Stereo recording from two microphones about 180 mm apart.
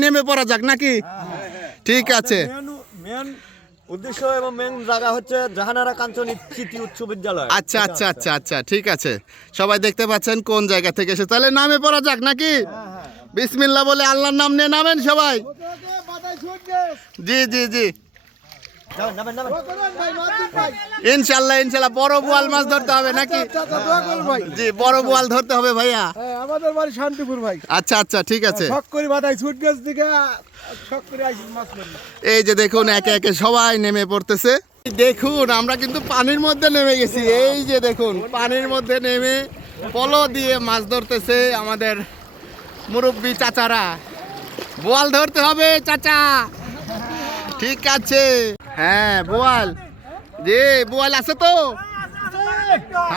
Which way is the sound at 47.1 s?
Centre (ahead or behind).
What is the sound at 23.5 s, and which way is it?
Speech, 35° left (ahead or behind).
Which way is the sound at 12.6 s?
20° left (ahead or behind).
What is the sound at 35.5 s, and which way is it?
Speech, 5° left (ahead or behind).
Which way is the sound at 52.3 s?
90° left.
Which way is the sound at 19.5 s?
25° right (ahead or behind).